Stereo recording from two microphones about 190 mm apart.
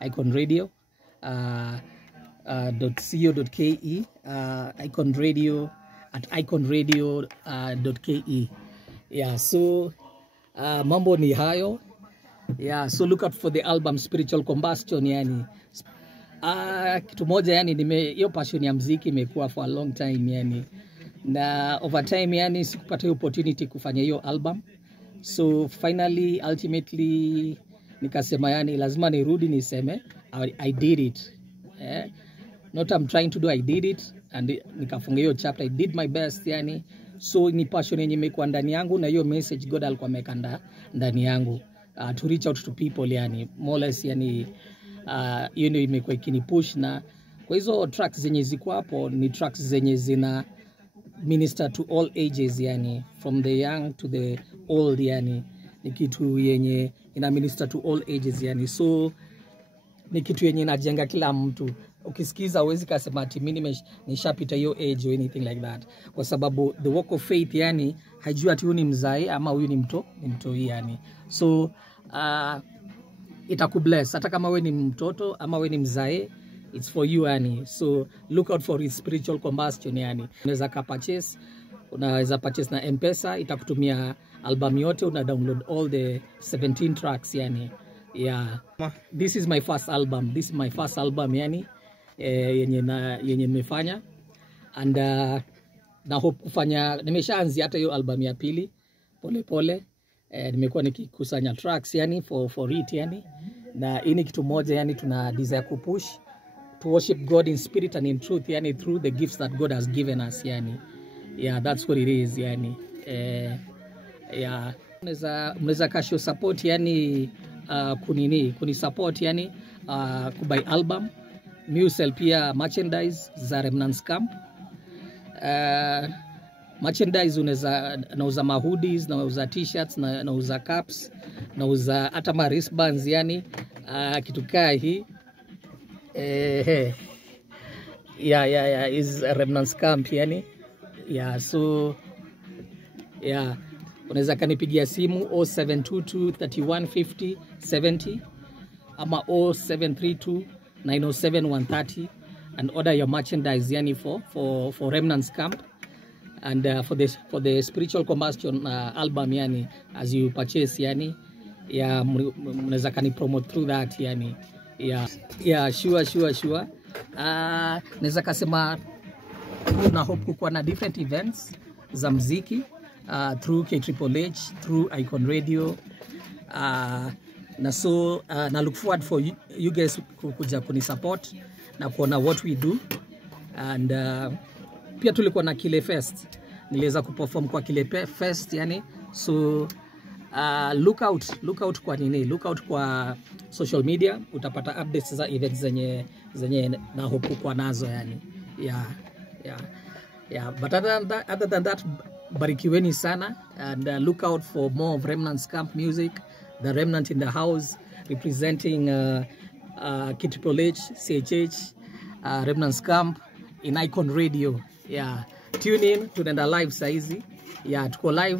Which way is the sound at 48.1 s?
30° left (ahead or behind).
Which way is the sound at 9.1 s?
35° right (ahead or behind).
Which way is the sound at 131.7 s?
5° left (ahead or behind).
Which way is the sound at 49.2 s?
5° left (ahead or behind).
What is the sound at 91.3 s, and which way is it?
Speech, 5° left (ahead or behind).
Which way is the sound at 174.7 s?
5° left (ahead or behind).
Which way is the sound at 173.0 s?
5° left (ahead or behind).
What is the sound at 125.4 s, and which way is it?
Speech, centre (ahead or behind).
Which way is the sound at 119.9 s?
Centre (ahead or behind).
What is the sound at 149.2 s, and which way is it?
Speech, 10° left (ahead or behind).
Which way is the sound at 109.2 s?
5° left (ahead or behind).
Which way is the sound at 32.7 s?
5° left (ahead or behind).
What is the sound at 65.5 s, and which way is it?
Speech, centre (ahead or behind).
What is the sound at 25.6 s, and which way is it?
Speech, centre (ahead or behind).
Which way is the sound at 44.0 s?
5° left (ahead or behind).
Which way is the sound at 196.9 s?
Centre (ahead or behind).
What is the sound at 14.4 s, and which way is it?
Speech, 30° left (ahead or behind).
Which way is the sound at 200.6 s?
Centre (ahead or behind).